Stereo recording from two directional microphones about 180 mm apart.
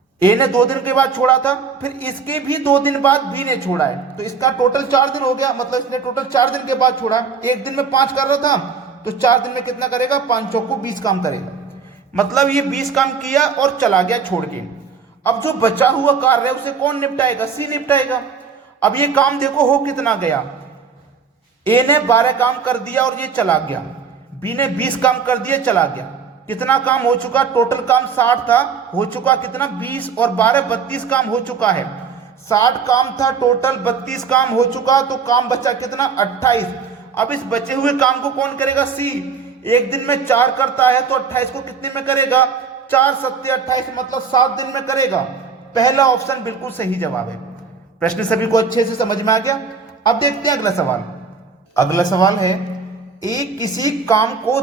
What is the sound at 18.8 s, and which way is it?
Speech, 10° left (ahead or behind).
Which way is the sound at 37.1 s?
10° left (ahead or behind).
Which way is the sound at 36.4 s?
15° left (ahead or behind).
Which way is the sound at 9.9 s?
25° left (ahead or behind).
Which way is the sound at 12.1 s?
5° left (ahead or behind).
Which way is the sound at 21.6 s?
10° left (ahead or behind).